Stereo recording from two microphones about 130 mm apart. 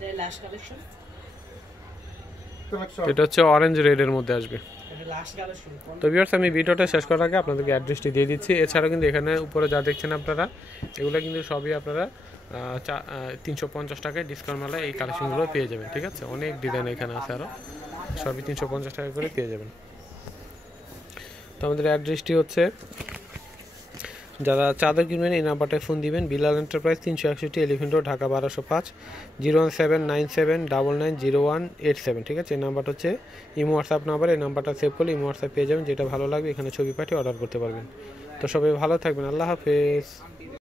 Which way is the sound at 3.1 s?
Centre (ahead or behind).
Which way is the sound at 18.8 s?
15° right (ahead or behind).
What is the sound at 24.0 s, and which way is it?
A man's voice, 15° right (ahead or behind).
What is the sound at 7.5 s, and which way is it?
Speech, 20° left (ahead or behind).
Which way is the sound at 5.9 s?
10° right (ahead or behind).